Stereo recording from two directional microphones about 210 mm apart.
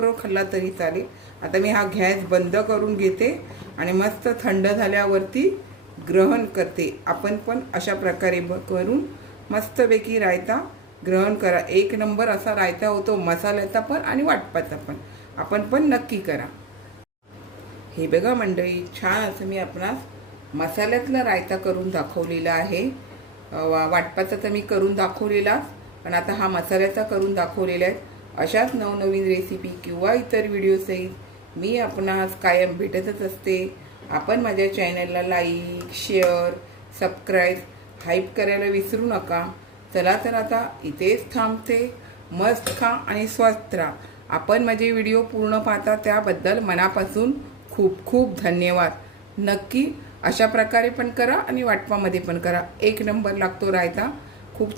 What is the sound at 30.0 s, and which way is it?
Speech, 50° right (ahead or behind).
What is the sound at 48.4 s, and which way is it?
Speech, 55° right (ahead or behind).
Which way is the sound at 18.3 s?
55° right (ahead or behind).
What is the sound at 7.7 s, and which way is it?
A woman's voice, 50° right (ahead or behind).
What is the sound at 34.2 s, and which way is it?
Speech, 50° right (ahead or behind).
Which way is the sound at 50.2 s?
50° right (ahead or behind).